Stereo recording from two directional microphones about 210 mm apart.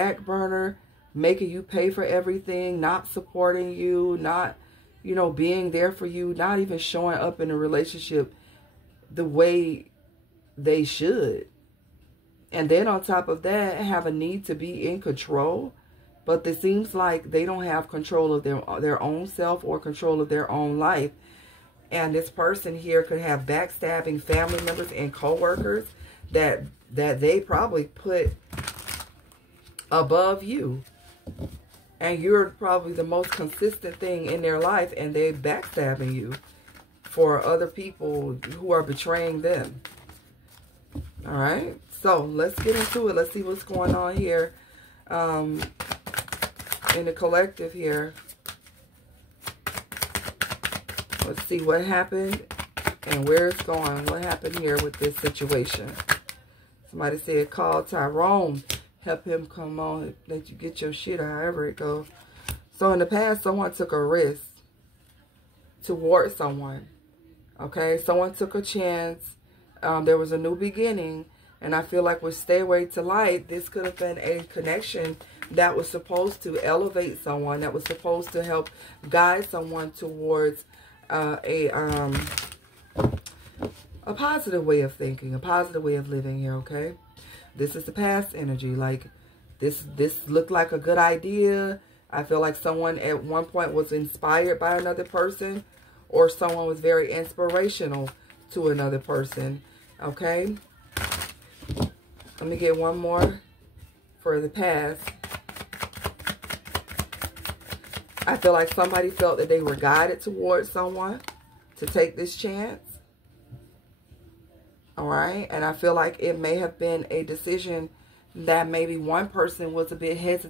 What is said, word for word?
back burner, making you pay for everything, not supporting you, not, you know, being there for you, not even showing up in a relationship the way they should. And then on top of that, have a need to be in control. But it seems like they don't have control of their, their own self or control of their own life. And this person here could have backstabbing family members and co-workers that, that they probably put above you. And you're probably the most consistent thing in their life, and they're backstabbing you for other people who are betraying them. All right, so let's get into it. Let's see what's going on here um, in the collective here. Let's see what happened and where it's going. What happened here with this situation? Somebody said, call Tyrone. Help him come on, let you get your shit, or however it goes. So in the past, someone took a risk toward someone. Okay, someone took a chance. Um, there was a new beginning. And I feel like with Stairway to Light, this could have been a connection that was supposed to elevate someone, that was supposed to help guide someone towards uh, a um, a positive way of thinking, a positive way of living here, okay? This is the past energy. Like, this this looked like a good idea. I feel like someone at one point was inspired by another person, or someone was very inspirational to another person, okay? Let me get one more for the past. I feel like somebody felt that they were guided towards someone to take this chance. All right. And I feel like it may have been a decision that maybe one person was a bit hesitant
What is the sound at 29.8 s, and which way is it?
Speech, 30° left (ahead or behind).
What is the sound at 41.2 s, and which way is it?
Speech, 30° left (ahead or behind).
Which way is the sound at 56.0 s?
5° left (ahead or behind).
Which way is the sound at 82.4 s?
15° left (ahead or behind).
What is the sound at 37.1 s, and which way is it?
Speech, 30° left (ahead or behind).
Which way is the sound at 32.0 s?
30° left (ahead or behind).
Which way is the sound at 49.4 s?
15° left (ahead or behind).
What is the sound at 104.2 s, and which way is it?
Speech, 25° left (ahead or behind).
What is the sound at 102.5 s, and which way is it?
Speech, 25° left (ahead or behind).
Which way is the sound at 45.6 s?
15° left (ahead or behind).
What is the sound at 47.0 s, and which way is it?
Speech, 25° left (ahead or behind).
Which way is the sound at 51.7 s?
25° left (ahead or behind).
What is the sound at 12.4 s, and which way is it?
Speech, 25° left (ahead or behind).